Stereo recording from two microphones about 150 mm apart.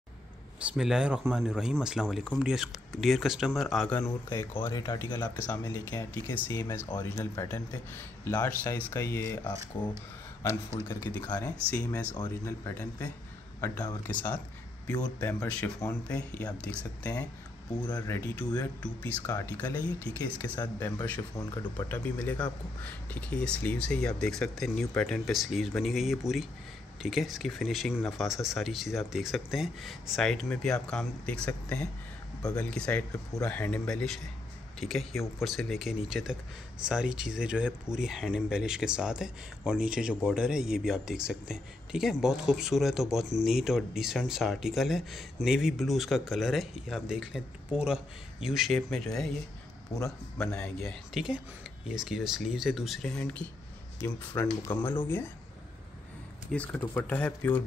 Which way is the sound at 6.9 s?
25° left (ahead or behind).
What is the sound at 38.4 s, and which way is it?
Speech, 5° right (ahead or behind).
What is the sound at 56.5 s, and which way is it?
Speech, 10° left (ahead or behind).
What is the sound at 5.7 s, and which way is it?
Speech, 15° left (ahead or behind).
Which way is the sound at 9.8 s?
30° left (ahead or behind).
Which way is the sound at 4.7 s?
25° left (ahead or behind).